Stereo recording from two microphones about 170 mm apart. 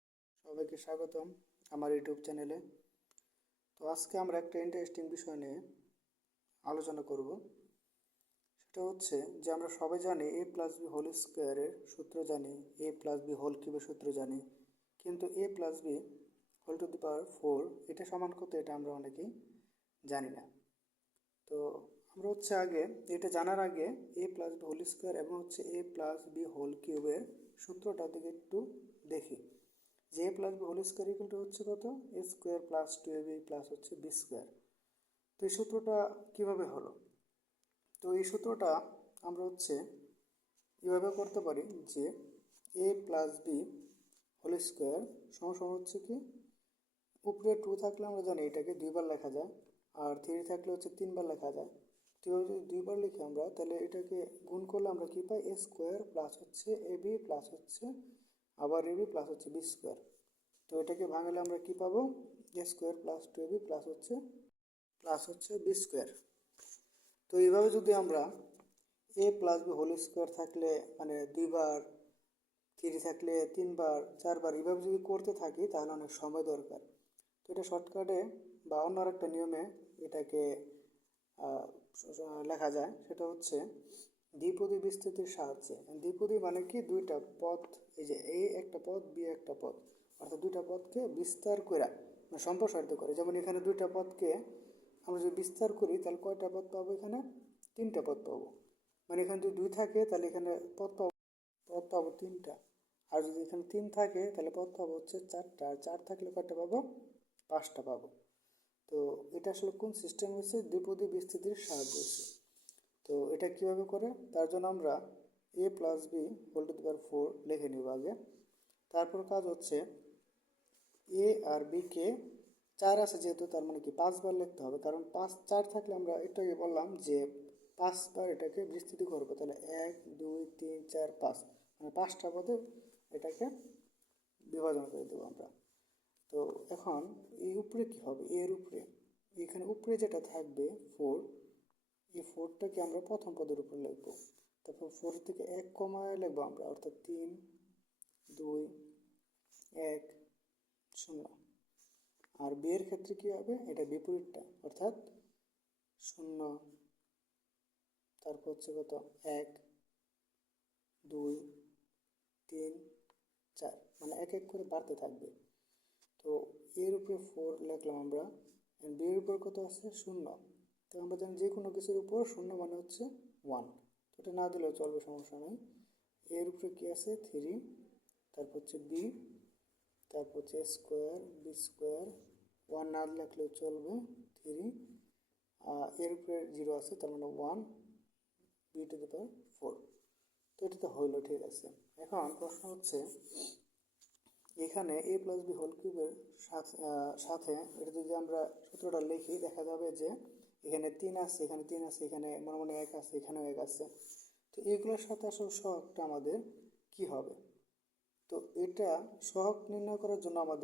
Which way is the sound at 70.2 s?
20° left (ahead or behind).